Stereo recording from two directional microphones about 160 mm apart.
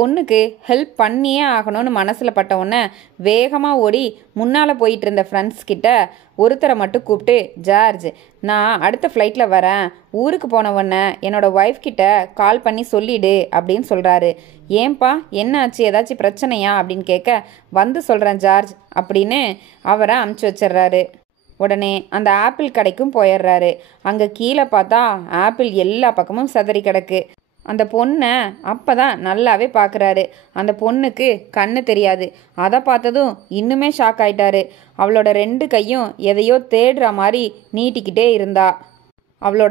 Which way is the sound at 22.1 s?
45° left (ahead or behind).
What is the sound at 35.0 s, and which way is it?
A woman's voice, 10° right (ahead or behind).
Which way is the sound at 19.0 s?
5° right (ahead or behind).